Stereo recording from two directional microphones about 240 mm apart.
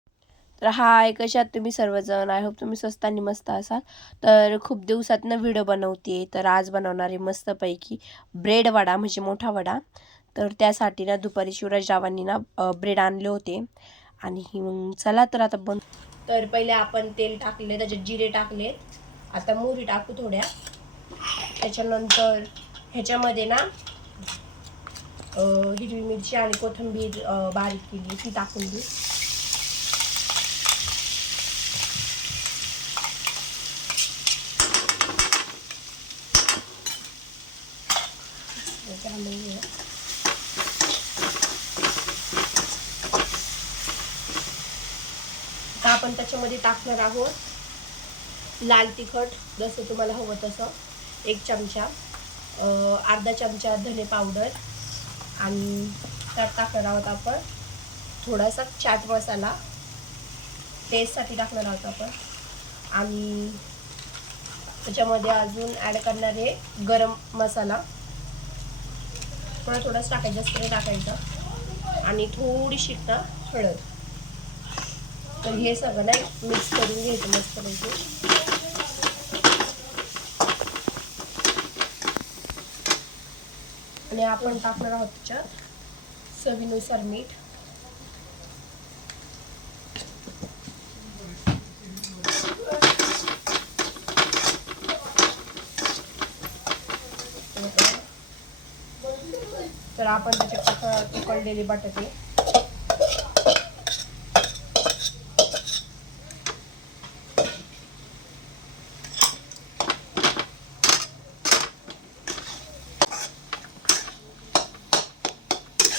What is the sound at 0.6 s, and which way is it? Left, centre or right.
Speech, centre.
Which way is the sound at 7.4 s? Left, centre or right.
Centre.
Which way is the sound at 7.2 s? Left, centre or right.
Centre.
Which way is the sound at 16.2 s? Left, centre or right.
Centre.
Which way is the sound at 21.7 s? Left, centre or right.
Centre.